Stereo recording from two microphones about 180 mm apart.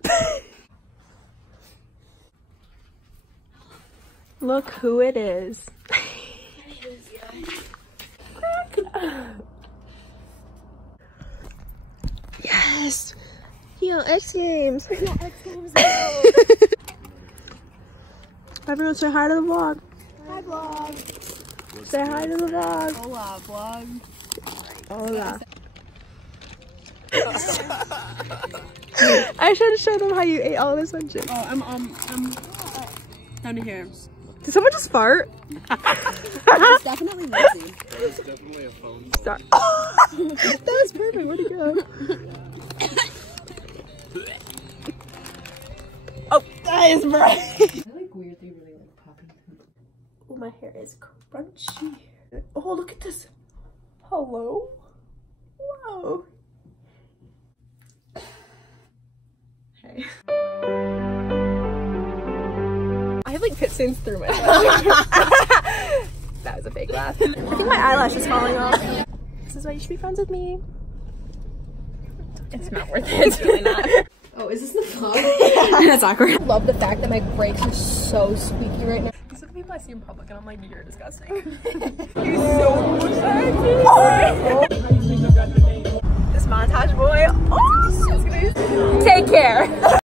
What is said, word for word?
Look who it is. Yes! Yeah, X Games! Yeah, X Games! Everyone say hi to the vlog. Hi, vlog. Say hi to the vlog. Hola, vlog. Hola. I should show them how you ate all this on chips. Oh, I'm um, I'm down to here. Did someone just fart? It's definitely Lizzie. It's definitely a phone. Start. That was perfect. Where'd it go? Oh, that is right. I like weirdly really like popping. Oh, my hair is crunchy. Oh, look at this. Hello. Wow. Hey. I have like pit stains through my hair. That was a fake laugh. I think my eyelash is falling off. This is why you should be friends with me. It's not worth it. It's really not. Oh, is this the vlog? Yeah. That's awkward. I love the fact that my brakes are so squeaky right now. These are the people I see in public and I'm like, you're disgusting. You're so sexy. This montage boy. Oh, take care.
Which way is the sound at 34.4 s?
10° left (ahead or behind).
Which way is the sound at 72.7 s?
10° right (ahead or behind).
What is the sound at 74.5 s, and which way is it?
A woman's voice, 50° left (ahead or behind).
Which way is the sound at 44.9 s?
10° left (ahead or behind).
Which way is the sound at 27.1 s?
15° left (ahead or behind).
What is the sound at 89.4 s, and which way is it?
Speech, centre (ahead or behind).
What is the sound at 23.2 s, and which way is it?
Speech, 5° right (ahead or behind).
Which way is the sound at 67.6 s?
15° right (ahead or behind).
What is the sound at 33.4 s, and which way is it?
Speech, centre (ahead or behind).